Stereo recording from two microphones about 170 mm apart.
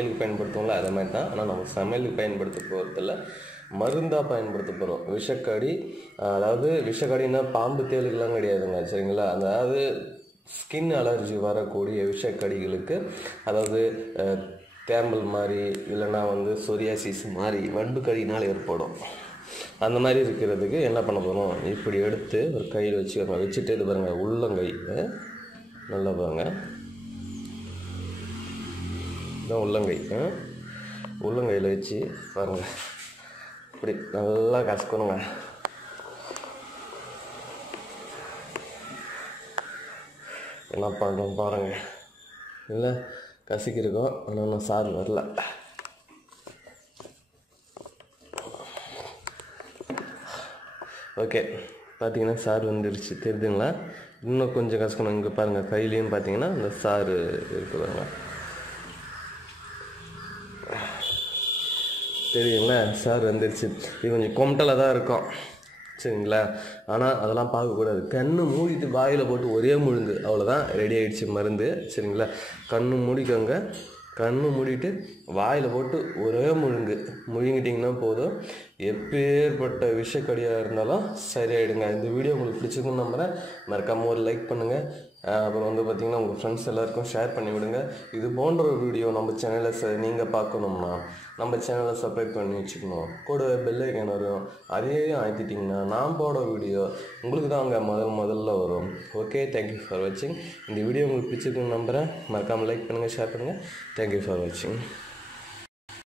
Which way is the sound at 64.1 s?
5° left (ahead or behind).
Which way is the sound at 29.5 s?
Centre (ahead or behind).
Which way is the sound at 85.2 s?
Centre (ahead or behind).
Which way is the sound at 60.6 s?
10° left (ahead or behind).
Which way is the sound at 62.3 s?
25° left (ahead or behind).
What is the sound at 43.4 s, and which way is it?
A man's voice, 25° left (ahead or behind).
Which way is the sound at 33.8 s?
Centre (ahead or behind).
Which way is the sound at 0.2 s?
5° right (ahead or behind).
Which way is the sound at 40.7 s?
Centre (ahead or behind).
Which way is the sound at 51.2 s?
10° left (ahead or behind).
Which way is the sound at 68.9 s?
5° left (ahead or behind).